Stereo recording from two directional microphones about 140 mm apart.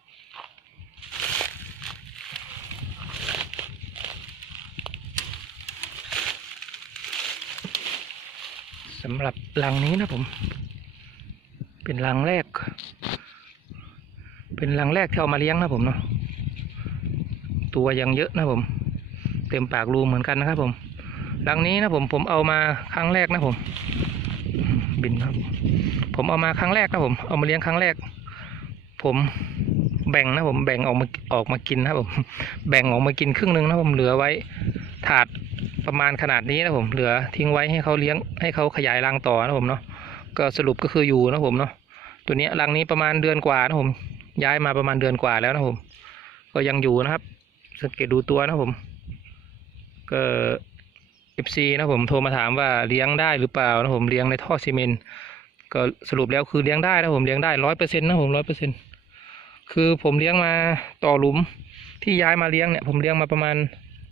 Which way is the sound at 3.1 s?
5° right (ahead or behind).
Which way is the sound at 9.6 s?
5° right (ahead or behind).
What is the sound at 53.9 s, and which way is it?
Speech, 5° left (ahead or behind).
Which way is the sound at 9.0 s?
10° left (ahead or behind).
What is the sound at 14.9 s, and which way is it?
Speech, 5° left (ahead or behind).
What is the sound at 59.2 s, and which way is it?
Speech, 40° left (ahead or behind).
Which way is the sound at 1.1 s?
5° left (ahead or behind).